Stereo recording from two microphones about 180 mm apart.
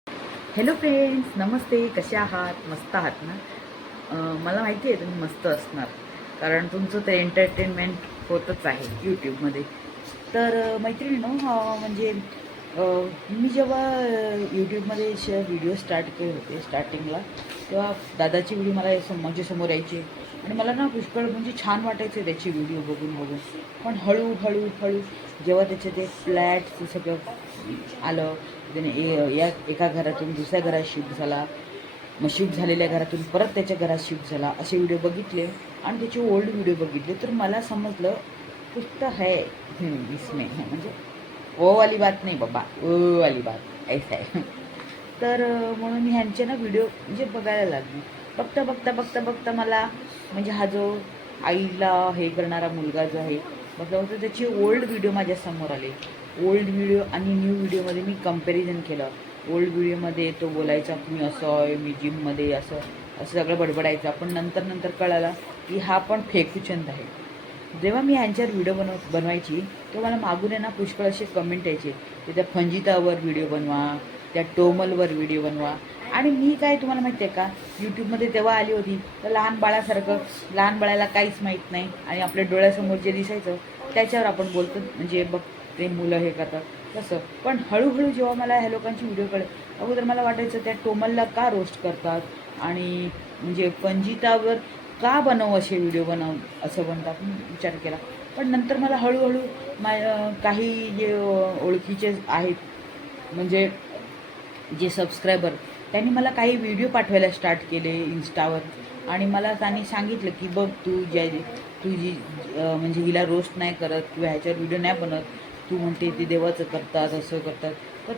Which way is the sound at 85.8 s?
15° right (ahead or behind).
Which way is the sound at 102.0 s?
20° right (ahead or behind).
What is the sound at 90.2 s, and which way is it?
Speech, 20° right (ahead or behind).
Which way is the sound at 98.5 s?
20° right (ahead or behind).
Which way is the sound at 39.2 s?
20° right (ahead or behind).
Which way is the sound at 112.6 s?
20° right (ahead or behind).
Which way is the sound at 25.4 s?
20° right (ahead or behind).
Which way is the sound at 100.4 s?
20° right (ahead or behind).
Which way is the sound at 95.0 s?
20° right (ahead or behind).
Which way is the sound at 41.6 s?
20° right (ahead or behind).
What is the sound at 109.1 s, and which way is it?
Speech, 20° right (ahead or behind).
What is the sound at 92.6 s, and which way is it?
Speech, 20° right (ahead or behind).